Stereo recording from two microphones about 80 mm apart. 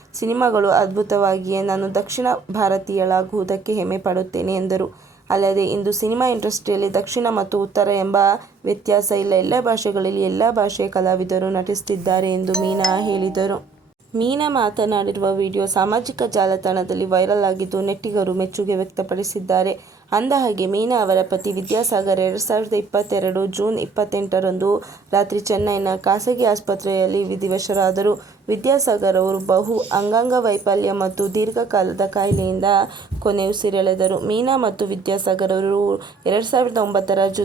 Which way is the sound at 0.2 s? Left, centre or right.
Right.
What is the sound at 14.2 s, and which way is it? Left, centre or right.
A woman's voice, right.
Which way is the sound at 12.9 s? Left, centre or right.
Right.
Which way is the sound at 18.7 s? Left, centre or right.
Right.